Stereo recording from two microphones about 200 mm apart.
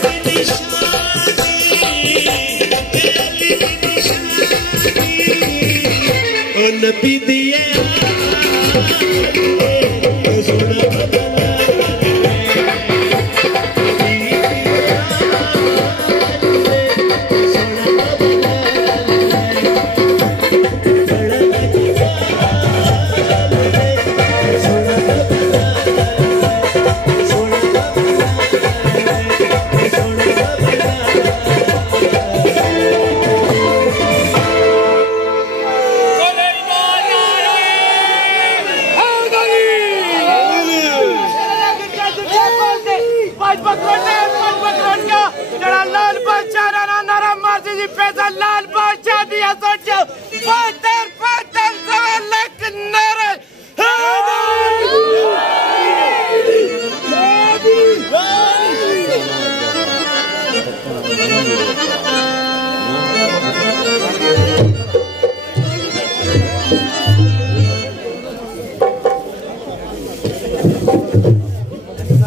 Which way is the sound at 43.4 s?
5° right (ahead or behind).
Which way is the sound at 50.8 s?
Centre (ahead or behind).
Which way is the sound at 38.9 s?
50° right (ahead or behind).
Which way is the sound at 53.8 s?
Centre (ahead or behind).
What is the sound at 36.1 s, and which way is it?
Music, 45° right (ahead or behind).